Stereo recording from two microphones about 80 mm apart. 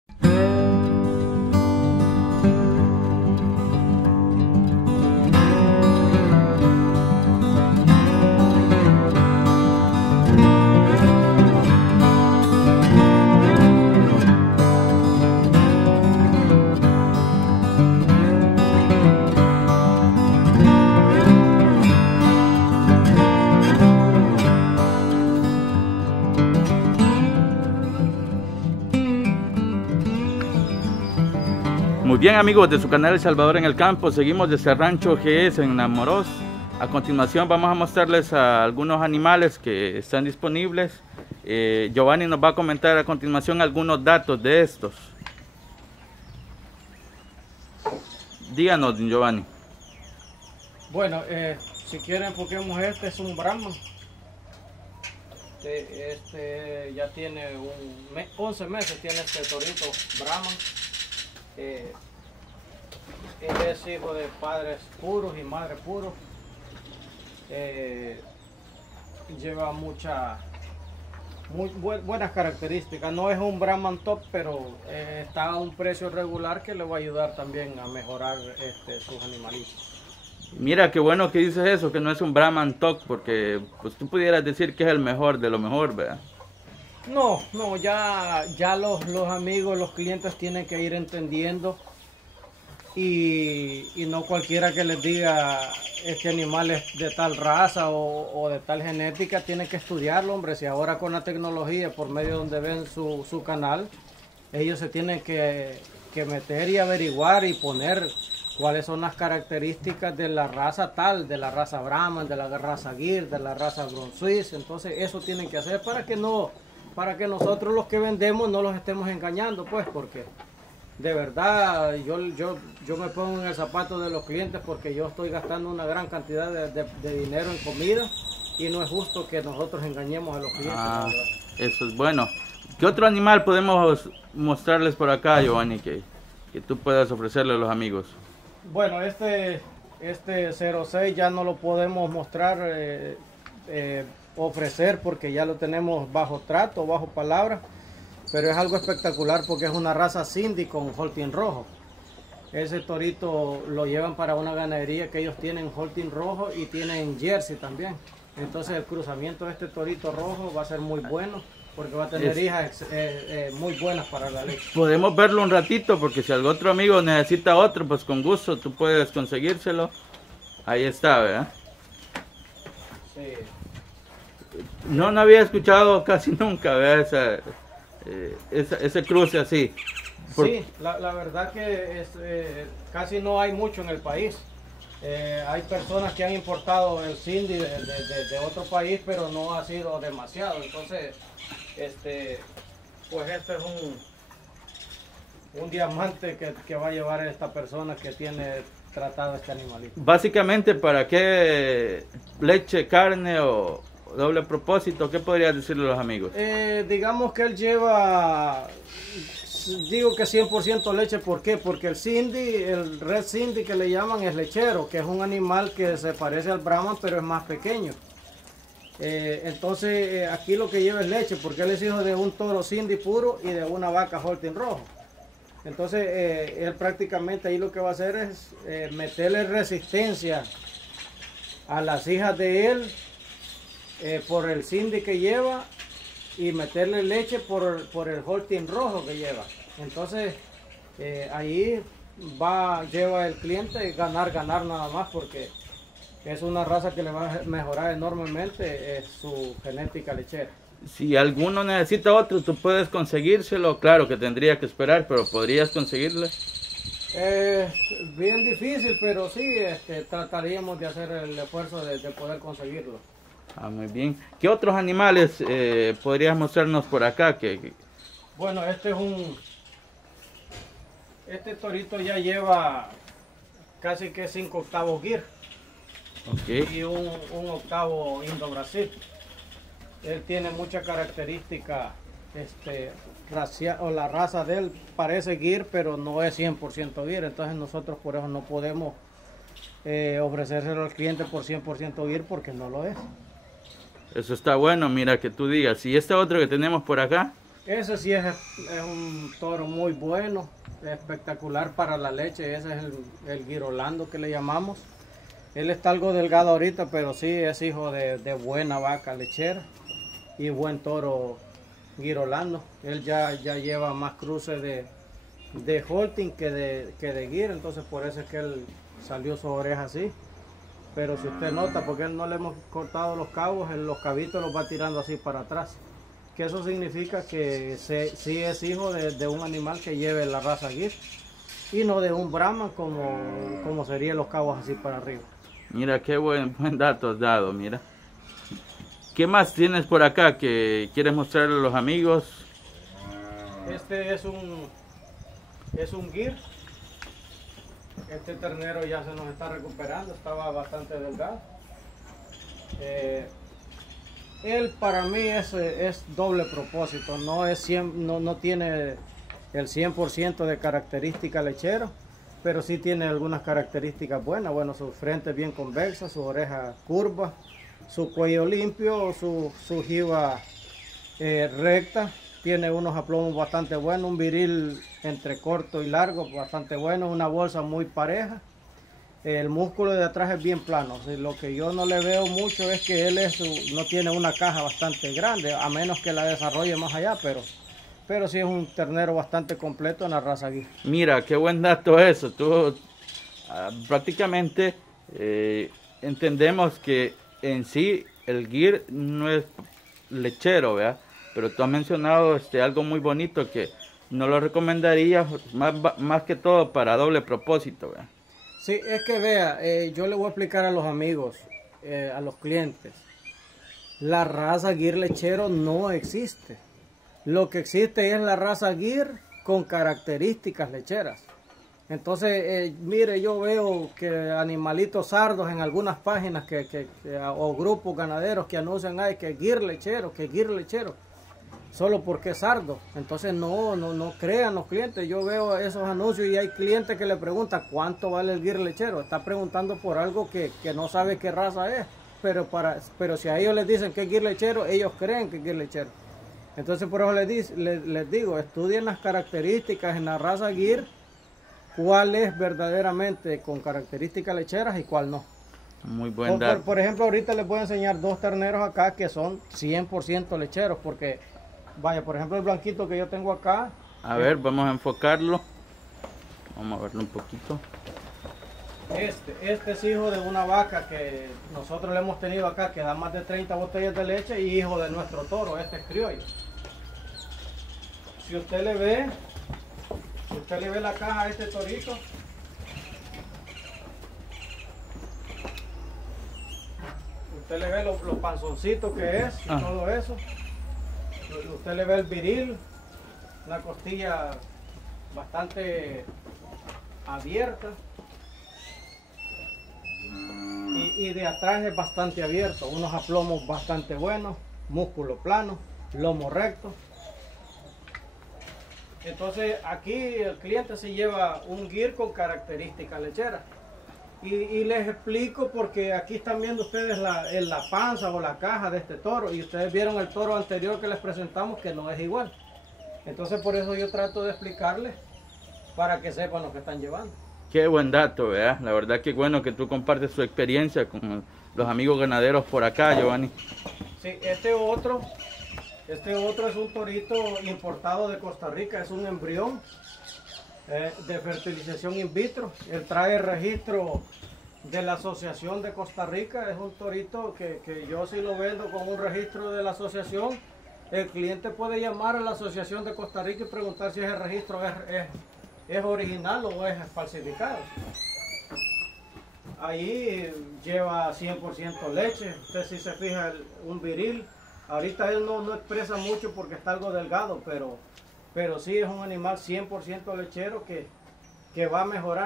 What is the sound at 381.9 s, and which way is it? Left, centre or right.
Speech, right.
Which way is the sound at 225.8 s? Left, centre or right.
Right.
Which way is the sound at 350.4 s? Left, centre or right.
Centre.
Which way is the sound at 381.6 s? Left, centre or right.
Right.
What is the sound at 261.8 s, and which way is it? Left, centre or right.
Speech, right.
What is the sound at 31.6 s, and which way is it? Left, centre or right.
Speech, centre.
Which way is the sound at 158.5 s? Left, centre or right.
Right.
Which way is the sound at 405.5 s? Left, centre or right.
Centre.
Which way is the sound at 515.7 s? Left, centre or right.
Right.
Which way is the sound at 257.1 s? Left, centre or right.
Right.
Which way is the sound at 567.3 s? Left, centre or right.
Right.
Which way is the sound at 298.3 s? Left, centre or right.
Right.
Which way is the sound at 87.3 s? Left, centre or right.
Right.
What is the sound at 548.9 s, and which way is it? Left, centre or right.
A man's voice, right.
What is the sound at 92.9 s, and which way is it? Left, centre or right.
Speech, right.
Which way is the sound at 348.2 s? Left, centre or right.
Right.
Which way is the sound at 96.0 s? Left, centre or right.
Right.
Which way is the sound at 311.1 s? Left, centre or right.
Right.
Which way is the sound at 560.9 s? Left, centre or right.
Right.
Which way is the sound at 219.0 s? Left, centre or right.
Right.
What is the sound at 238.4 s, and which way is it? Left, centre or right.
Speech, right.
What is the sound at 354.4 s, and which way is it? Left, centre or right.
Speech, right.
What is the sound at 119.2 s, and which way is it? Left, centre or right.
Speech, right.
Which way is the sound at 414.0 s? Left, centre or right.
Right.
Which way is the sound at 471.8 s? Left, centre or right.
Right.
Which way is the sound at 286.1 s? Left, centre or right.
Right.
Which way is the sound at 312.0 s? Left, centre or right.
Right.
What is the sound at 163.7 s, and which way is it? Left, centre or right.
Speech, centre.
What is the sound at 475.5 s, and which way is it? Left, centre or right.
Speech, centre.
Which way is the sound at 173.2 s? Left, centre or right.
Centre.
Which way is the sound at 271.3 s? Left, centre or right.
Centre.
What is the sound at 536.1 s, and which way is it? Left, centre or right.
Speech, left.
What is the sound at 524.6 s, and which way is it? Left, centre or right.
Speech, right.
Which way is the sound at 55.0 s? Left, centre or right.
Right.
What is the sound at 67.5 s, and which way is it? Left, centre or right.
Speech, right.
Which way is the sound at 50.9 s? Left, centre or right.
Right.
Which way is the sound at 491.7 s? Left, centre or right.
Right.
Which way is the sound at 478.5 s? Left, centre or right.
Centre.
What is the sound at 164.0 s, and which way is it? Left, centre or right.
Speech, right.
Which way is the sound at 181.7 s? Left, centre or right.
Centre.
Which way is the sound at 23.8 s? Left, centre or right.
Centre.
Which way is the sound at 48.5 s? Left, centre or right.
Centre.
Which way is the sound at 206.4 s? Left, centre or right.
Right.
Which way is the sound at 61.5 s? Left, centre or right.
Centre.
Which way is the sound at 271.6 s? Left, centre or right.
Right.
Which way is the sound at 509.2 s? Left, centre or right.
Centre.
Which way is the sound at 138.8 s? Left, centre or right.
Right.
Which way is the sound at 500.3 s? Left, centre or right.
Left.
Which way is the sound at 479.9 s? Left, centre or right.
Centre.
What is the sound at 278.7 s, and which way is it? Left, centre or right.
Speech, right.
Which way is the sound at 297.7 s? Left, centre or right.
Right.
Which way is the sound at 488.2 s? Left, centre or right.
Right.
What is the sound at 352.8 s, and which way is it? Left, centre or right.
Speech, right.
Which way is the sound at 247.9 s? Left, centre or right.
Centre.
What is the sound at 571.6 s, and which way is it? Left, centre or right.
Speech, right.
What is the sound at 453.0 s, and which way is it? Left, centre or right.
A man's voice, right.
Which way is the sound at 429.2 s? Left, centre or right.
Right.